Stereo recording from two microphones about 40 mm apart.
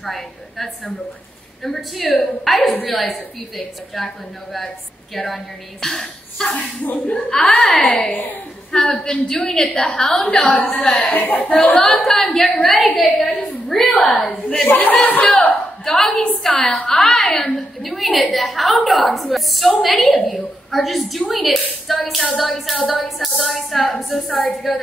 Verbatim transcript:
try and do it. That's number one. Number two, I just realized a few things. Like Jacqueline Novak's get on your knees. I have been doing it the hound dog way for a long time. Get ready, baby. I just realized that this is no doggy style. I am doing it the hound dogs way. So many of you are just doing it doggy style, doggy style, doggy style, doggy style. I'm so sorry to go there.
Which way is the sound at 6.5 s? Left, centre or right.
Left.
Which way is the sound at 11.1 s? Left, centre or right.
Left.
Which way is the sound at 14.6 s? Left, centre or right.
Left.